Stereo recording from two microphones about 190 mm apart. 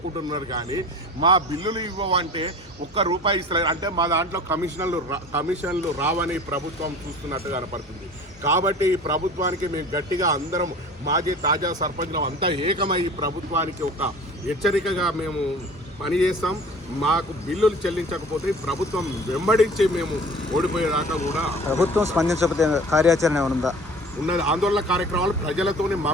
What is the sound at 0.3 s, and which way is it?
A man's voice, 25° right (ahead or behind).